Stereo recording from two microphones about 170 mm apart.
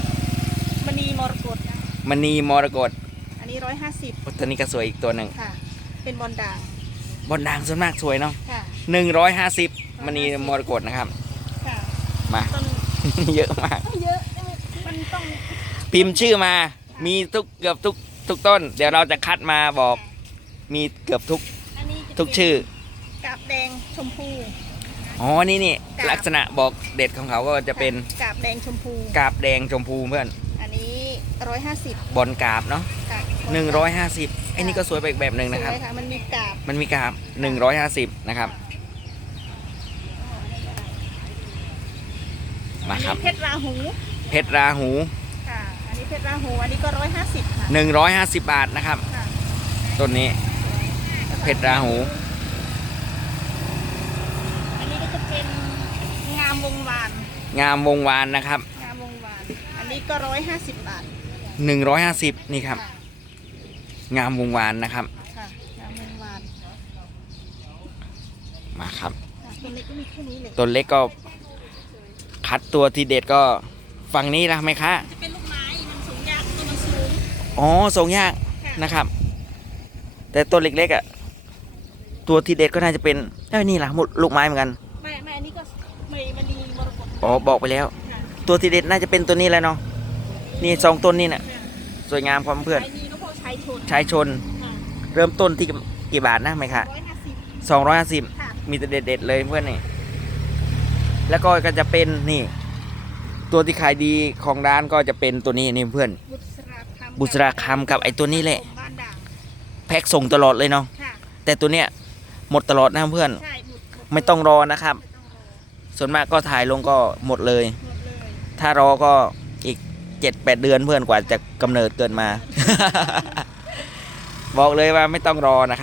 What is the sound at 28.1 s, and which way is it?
A woman's voice, 20° right (ahead or behind).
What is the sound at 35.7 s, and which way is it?
A woman's voice, 25° right (ahead or behind).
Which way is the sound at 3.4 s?
25° right (ahead or behind).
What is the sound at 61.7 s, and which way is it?
Speech, centre (ahead or behind).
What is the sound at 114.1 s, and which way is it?
Speech, 20° right (ahead or behind).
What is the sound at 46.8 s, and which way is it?
Speech, 15° right (ahead or behind).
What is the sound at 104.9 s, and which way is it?
Speech, 25° right (ahead or behind).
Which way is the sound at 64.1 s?
Centre (ahead or behind).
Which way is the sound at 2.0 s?
Centre (ahead or behind).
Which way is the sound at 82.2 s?
5° right (ahead or behind).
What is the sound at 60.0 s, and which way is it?
A woman's voice, 20° right (ahead or behind).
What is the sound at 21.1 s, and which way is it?
Speech, 15° right (ahead or behind).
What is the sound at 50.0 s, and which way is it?
Speech, centre (ahead or behind).